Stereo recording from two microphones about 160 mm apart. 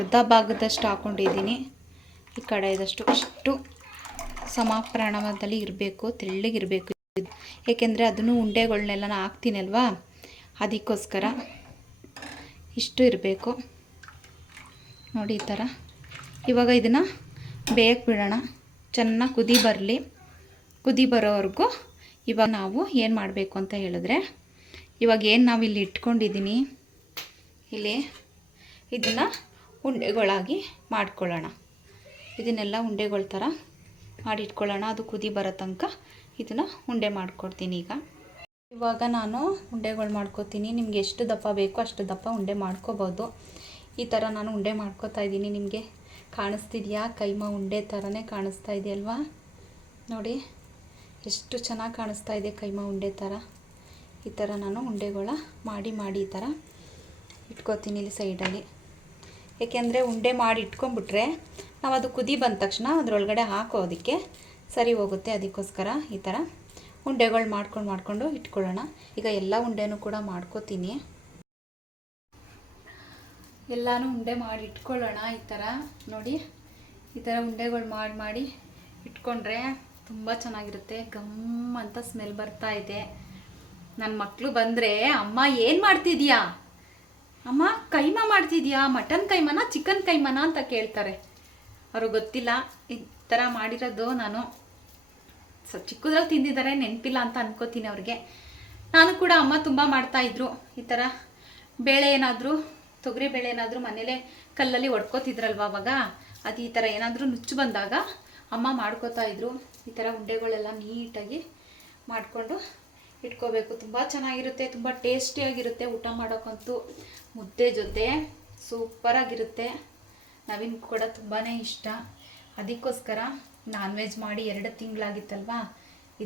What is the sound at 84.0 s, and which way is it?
A woman's voice, 10° right (ahead or behind).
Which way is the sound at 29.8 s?
Centre (ahead or behind).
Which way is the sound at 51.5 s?
5° right (ahead or behind).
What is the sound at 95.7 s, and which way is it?
A woman's voice, 10° right (ahead or behind).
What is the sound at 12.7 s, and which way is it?
Speech, 5° left (ahead or behind).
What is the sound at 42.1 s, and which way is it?
A woman's voice, 5° right (ahead or behind).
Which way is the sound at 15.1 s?
Centre (ahead or behind).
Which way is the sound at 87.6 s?
5° right (ahead or behind).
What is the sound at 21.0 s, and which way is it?
A woman's voice, 5° left (ahead or behind).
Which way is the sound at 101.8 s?
5° right (ahead or behind).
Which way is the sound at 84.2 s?
10° right (ahead or behind).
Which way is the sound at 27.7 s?
Centre (ahead or behind).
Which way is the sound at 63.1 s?
Centre (ahead or behind).